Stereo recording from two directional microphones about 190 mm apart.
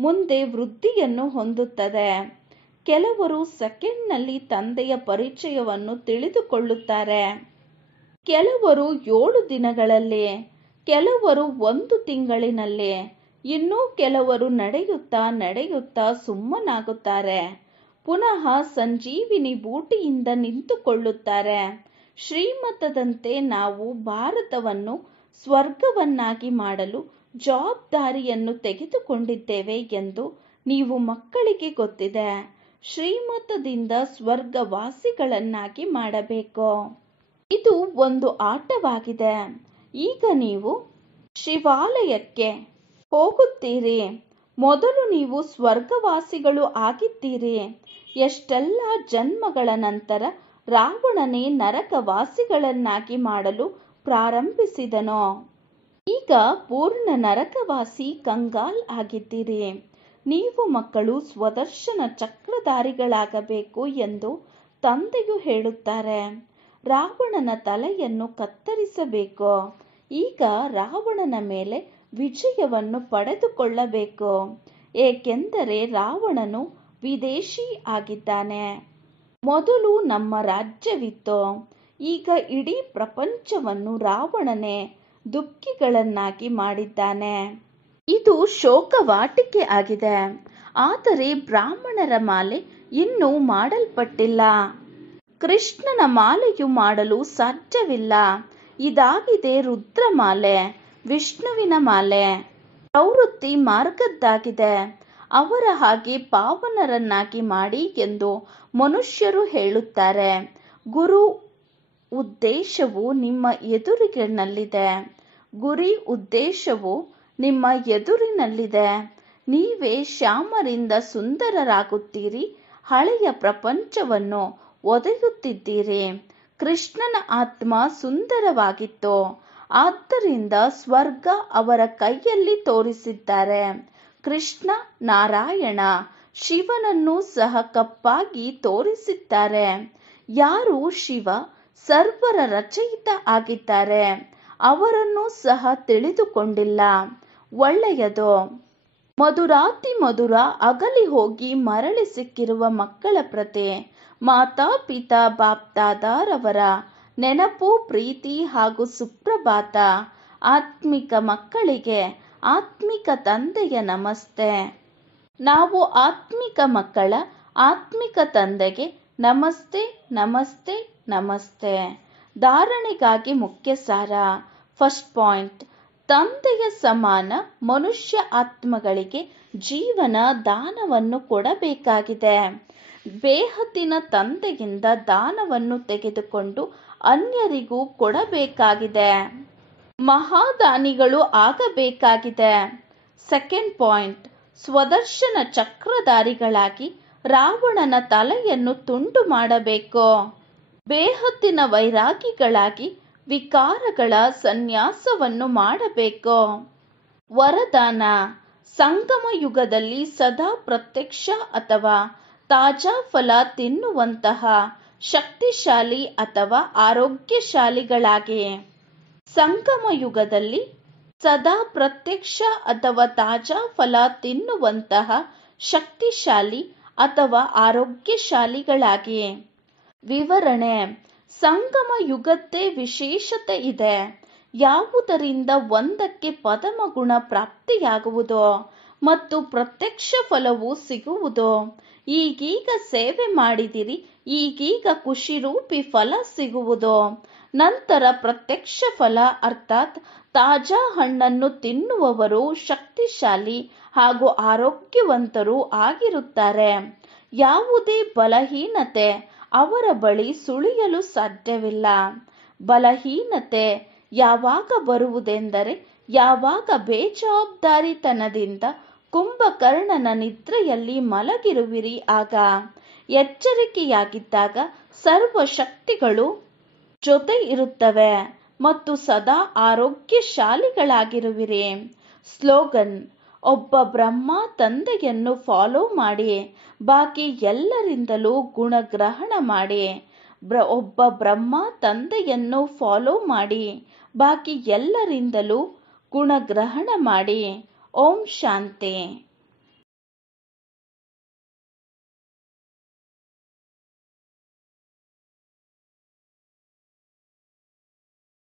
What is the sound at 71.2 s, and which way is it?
A woman's voice, 25° right (ahead or behind).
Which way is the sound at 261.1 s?
25° right (ahead or behind).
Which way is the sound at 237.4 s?
25° right (ahead or behind).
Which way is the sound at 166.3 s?
20° right (ahead or behind).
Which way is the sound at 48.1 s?
25° right (ahead or behind).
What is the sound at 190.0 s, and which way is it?
A woman's voice, 25° right (ahead or behind).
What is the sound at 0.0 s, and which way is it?
A woman's voice, 25° right (ahead or behind).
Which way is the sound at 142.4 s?
20° right (ahead or behind).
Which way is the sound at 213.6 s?
25° right (ahead or behind).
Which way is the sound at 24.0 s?
25° right (ahead or behind).